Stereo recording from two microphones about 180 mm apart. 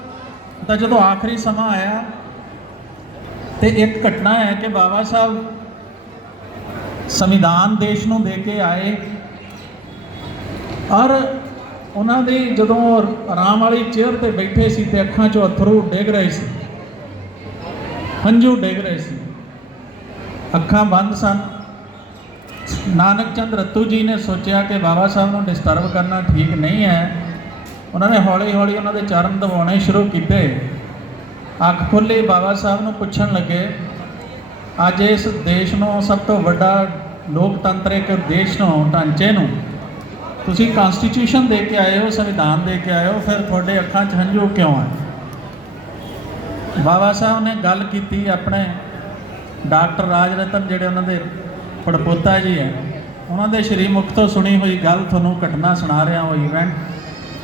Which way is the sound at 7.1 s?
25° right (ahead or behind).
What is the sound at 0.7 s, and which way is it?
A man's voice, 35° right (ahead or behind).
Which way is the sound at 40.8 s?
25° right (ahead or behind).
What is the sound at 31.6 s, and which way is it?
Speech, 30° right (ahead or behind).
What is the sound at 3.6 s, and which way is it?
A man's voice, 35° right (ahead or behind).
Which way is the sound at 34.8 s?
25° right (ahead or behind).